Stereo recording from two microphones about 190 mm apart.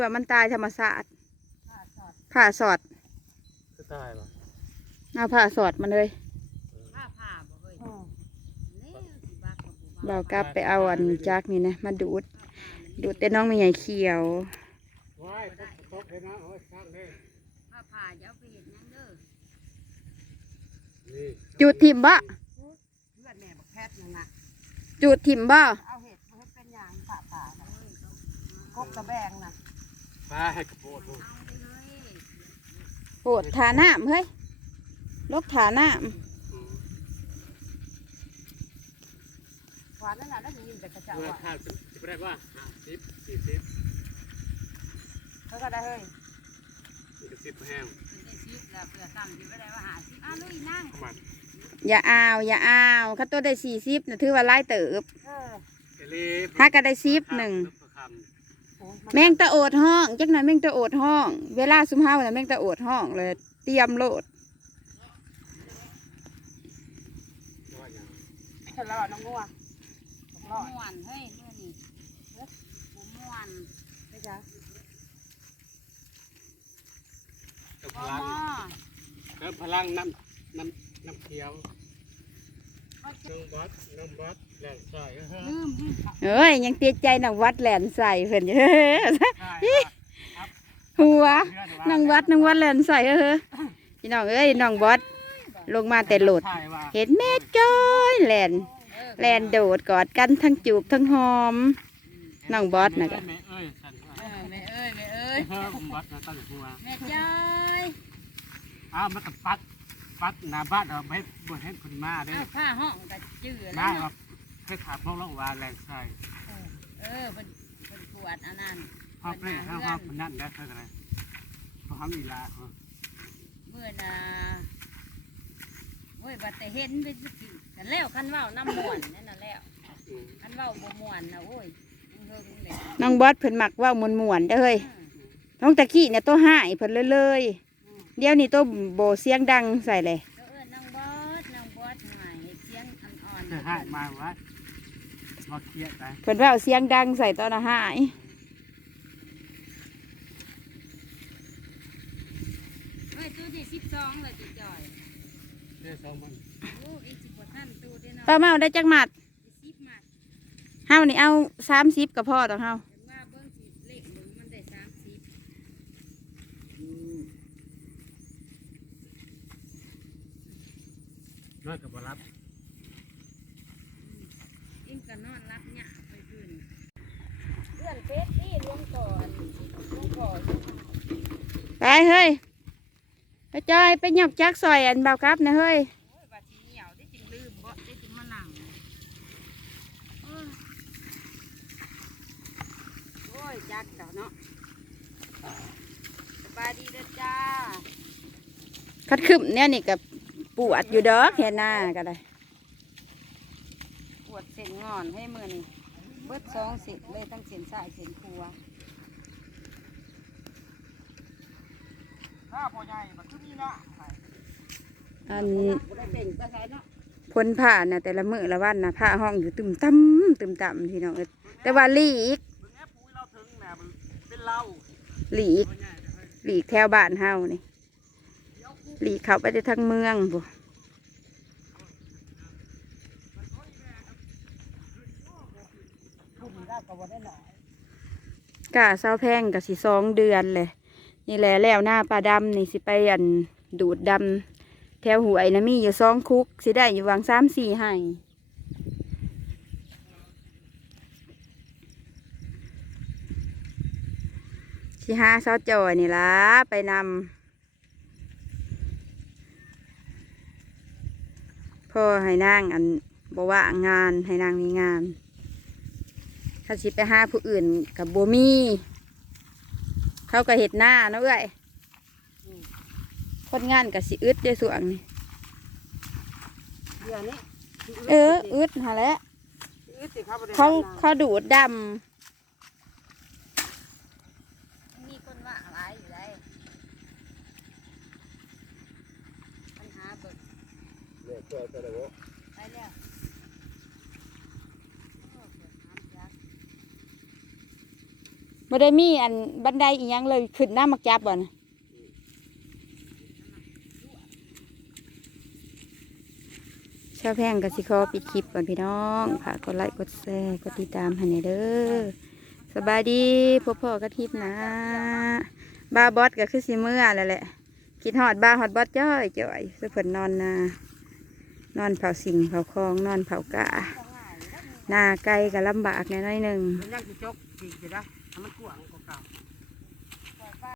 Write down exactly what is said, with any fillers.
ว่ามันตายธรรมชาติผ่าสอดคือตายป่ะเอาผ่าสอดมันเลยเรากลับไปเอาอันจากนี่นะมาดูดดูดแต่น้องมีใหญ่เขียวจุดถิ่มบ่จุดถิ่มบ่เอาเห็ดให้เป็นอย่างผ่าผ่ากบกระแบงนะปลาให้กระโปดโปดฐาน้ำเฮ้ยลกฐาน้ำหวานนั่นแหละได้ยินแต่กระเจ้าว่าข้าวจะไปได้ว่าห้าสิบสี่สิบเขาก็ได้เฮ้ยสิบแห้งได้สิบแล้วเปลือกต่ำจะไปได้ว่าห้าสิบอ้าวลุยนั่งอย่าเอาอย่าเอาข้าตัวได้สี่สิบนะถือว่าไล่เติบถ้าก็ได้สิบหนึ่งแมงตะโอดห้องจักหน่อยแมงตะโอดห้องเวลาซุ่มห้าวนะแมงตะโอดห้องเลยเตรียมโลดเห็นแล้วน้องงัวม้วนเฮ้ยนี่นี่ผมม้วนไม่ใช่เติมพลังเติมพลังน้ำน้ำน้ำเขียวน้ำวัดน้ำวัดแหลนใส่เฮ้ยยังเตี้ยใจน้ำวัดแหลนใส่เพื่อนเฮ้ยหัวน้ำวัดน้ำวัดแหลนใส่เฮ้ยพี่น้องเอ้ยน้องบอสลงมาแต่หลุดเห็นแม่จ้อยแหลนแลนโดดกอดกันทั้งจูบทั้งหอมน้องบอสนะจ๊ะแม่เอ้ยแม่เอ้ยแม่เอ้ยแม่บอสนะตั้งหัวแม่จ้อยอ้าวมันกับปัดปัดหน้าบ้านเราไม่บนให้คนมาได้ข้าห้องแต่จืดมาเราเคยขับพวกเราว่าแรงใส่เออเป็นเป็นปวดอันนั้นห้องเปรี้ยห้องห้องคนนั้นได้เท่าไหร่เขาทำอีลาเขาเมื่อน่ะเว้ยบัดแต่เห็นเป็นสิกันแล้วคันว่าวน้ำม่วนนั่นน่ะแล้วคันว่าวบ่ม่วนนะโอ้ยน้องบอสเพิ่นมักว่าวม่วนๆเด้อเฮ้ยน้องตะกี้เนี่ยตัวหายเพิ่นเลยๆเดี๋ยวนี้ตัวโบเสียงดังใส่เลยน้องบอสน้องบอสหายเสียงอ่อนๆหายมาวะบ่เครียดไปเพิ่นว่าวเสียงดังใส่ตอนน่ะหายเฮ้ยตัวที่สิบสองเลยจิจ่อยป้าเมาได้จักหมัดเฮานี่เอาสามสิบกับพ่อต่อเฮานอนกับบรับอินกับนอนรับเนี่ยไปคืนเพื่อนเฟสที่ล้วงก่อนล้วงก่อนไปเฮ้ย กระจอยไปหยอกจักซอยอันเบาครับนะเฮ้ยจักเนาะสบายดีเด้อจ้าคัดขึ้นเนี่ยนี่กับปวดอยู่เด้อแค่หน้าก็ได้ปวดเส้นงอนให้มือนี่เบิดสองเส้นเลยทั้งเส้นซ้ายเส้นขวาถ้าพอใหญ่มันคือมีละอันพ้นผ้าน่ะแต่ละมือละวันน่ะผ้าห้องอยู่ตึมตั้มตึมต่ำทีน้องแต่ว่าลีกหลีกหลีกแถวบ้านเฮานี่หลีกเขาไปจะทางเมืองบุกะเศร้าแพงกับสีสองเดือนเลยนี่แหละแล้วหน้าปลาดำนี่สิไปอันดูดดำแถวหวยนะมีอยู่สองคุกสิได้อยู่วางสามสี่ให้ที่ห้าเสาจอยนี่ล่ะไปนำพ่อให้นางอันบอกว่างานให้นางมีงานถ้าสิไปหาผู้อื่นกับโบมีเขาก็เห็ดหน้าเนาะเอ้ยคนงานกับสิอึดได้ส่วนนี่เอออึดหาแล้วเขาเขาดูดดำไปแล้วไม่ได้มีอันบันไดอีกยังเลยขึ้นหน้ามักจับบ่นะชาวแพงกับสิคอปิดคลิปก่อนพี่น้องฝากกดไลค์กดแชร์กดติดตามให้เด้อสบายดีพบพ่อกับทิพย์นะบ้าบอสก็คือสิเมื่อแล้วแหละคิดหอดบ้าหอดบอสจ้อยจ่อยเสื้อผืนนอนนานอนเผาสิ่งเผาคลองนอนเผากะหน้าไกลกับลำบากแน่น้อยหนึ่ง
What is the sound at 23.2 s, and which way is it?
Cricket, 50° right (ahead or behind).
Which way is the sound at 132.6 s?
5° right (ahead or behind).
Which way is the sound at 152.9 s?
55° left (ahead or behind).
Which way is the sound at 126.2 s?
60° left (ahead or behind).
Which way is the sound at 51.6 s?
20° right (ahead or behind).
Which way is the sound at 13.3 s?
15° right (ahead or behind).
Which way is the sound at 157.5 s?
65° left (ahead or behind).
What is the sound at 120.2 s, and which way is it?
Speech, 10° left (ahead or behind).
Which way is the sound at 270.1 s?
20° right (ahead or behind).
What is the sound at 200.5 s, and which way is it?
Speech, 10° left (ahead or behind).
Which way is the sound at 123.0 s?
10° left (ahead or behind).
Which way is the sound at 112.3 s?
60° left (ahead or behind).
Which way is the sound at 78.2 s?
15° left (ahead or behind).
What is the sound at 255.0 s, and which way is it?
Speech, 10° right (ahead or behind).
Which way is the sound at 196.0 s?
30° right (ahead or behind).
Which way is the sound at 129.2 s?
60° left (ahead or behind).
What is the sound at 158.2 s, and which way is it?
Speech, 10° left (ahead or behind).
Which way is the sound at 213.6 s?
10° right (ahead or behind).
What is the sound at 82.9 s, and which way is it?
Speech, 30° right (ahead or behind).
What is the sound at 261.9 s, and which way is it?
Speech, 10° right (ahead or behind).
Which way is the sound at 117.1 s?
60° left (ahead or behind).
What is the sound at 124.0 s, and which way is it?
Speech, 60° left (ahead or behind).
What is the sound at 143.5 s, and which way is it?
Speech, 15° left (ahead or behind).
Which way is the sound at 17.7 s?
40° right (ahead or behind).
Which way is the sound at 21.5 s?
15° right (ahead or behind).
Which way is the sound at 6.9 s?
40° right (ahead or behind).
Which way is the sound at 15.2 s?
40° right (ahead or behind).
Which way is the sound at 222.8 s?
5° right (ahead or behind).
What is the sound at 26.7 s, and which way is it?
Music, 35° right (ahead or behind).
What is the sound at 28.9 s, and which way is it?
Speech, 15° right (ahead or behind).